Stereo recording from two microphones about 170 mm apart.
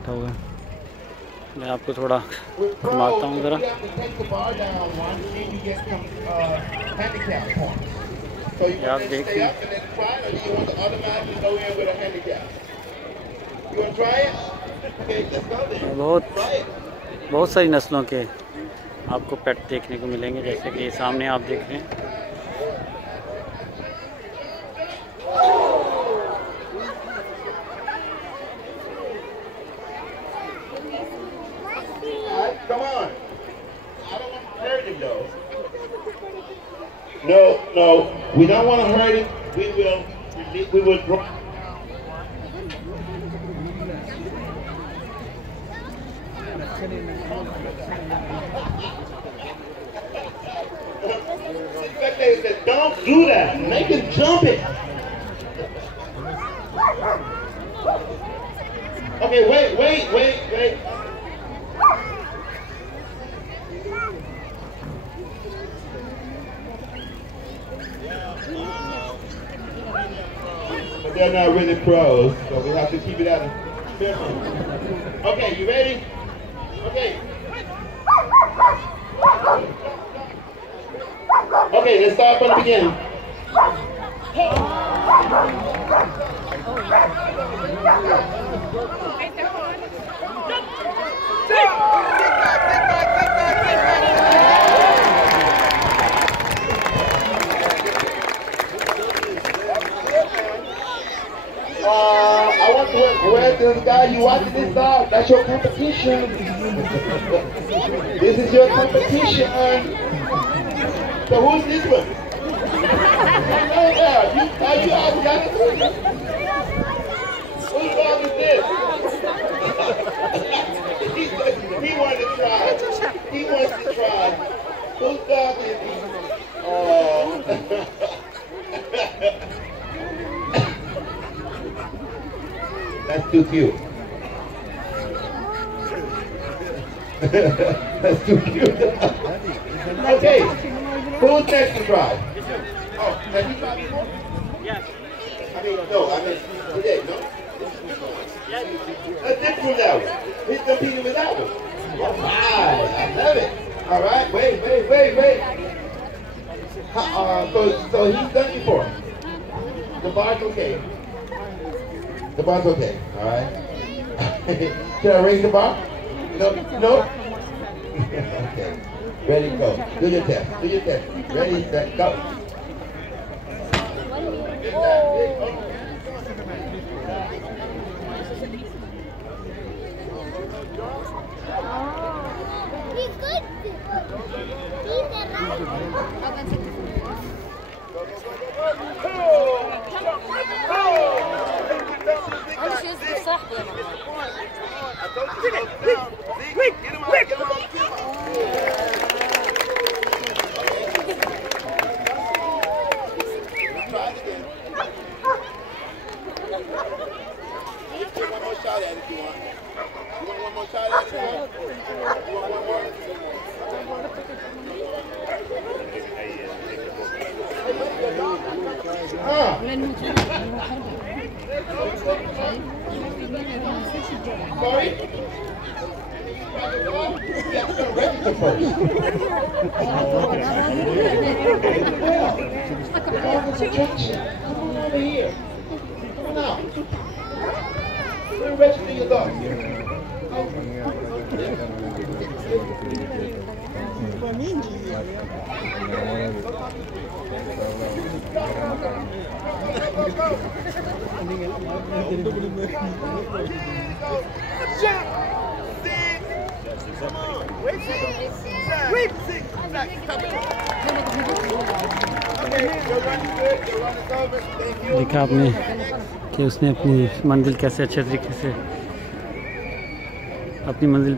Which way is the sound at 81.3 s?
30° left (ahead or behind).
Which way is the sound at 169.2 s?
15° left (ahead or behind).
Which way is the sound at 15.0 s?
45° right (ahead or behind).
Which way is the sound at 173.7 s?
5° left (ahead or behind).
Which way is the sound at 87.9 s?
60° left (ahead or behind).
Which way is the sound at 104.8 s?
25° left (ahead or behind).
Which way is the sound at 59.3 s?
40° left (ahead or behind).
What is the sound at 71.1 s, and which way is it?
A man's voice, 45° left (ahead or behind).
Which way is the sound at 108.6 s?
25° left (ahead or behind).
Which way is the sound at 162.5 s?
20° left (ahead or behind).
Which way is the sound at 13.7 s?
60° right (ahead or behind).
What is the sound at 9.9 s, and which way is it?
Speech, 65° right (ahead or behind).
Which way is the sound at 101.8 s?
20° left (ahead or behind).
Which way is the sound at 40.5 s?
50° left (ahead or behind).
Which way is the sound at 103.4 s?
25° left (ahead or behind).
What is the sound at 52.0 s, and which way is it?
A man's voice, 45° left (ahead or behind).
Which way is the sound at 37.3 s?
50° left (ahead or behind).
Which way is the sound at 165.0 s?
20° left (ahead or behind).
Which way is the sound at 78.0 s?
25° left (ahead or behind).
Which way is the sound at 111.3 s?
30° left (ahead or behind).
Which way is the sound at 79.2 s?
25° left (ahead or behind).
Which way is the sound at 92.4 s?
Centre (ahead or behind).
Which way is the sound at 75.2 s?
40° left (ahead or behind).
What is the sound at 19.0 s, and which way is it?
Speech, 10° right (ahead or behind).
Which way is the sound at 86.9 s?
50° left (ahead or behind).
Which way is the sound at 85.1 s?
35° left (ahead or behind).